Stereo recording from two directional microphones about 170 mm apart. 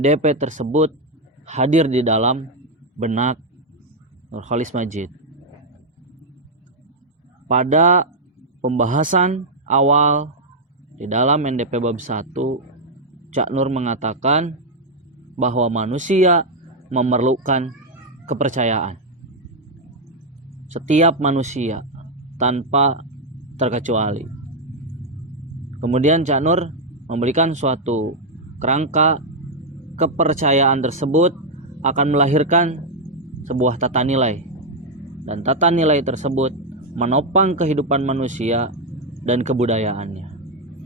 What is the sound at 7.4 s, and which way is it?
Speech, 45° right (ahead or behind).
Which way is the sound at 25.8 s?
45° right (ahead or behind).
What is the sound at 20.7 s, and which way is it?
Speech, 45° right (ahead or behind).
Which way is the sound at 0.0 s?
45° right (ahead or behind).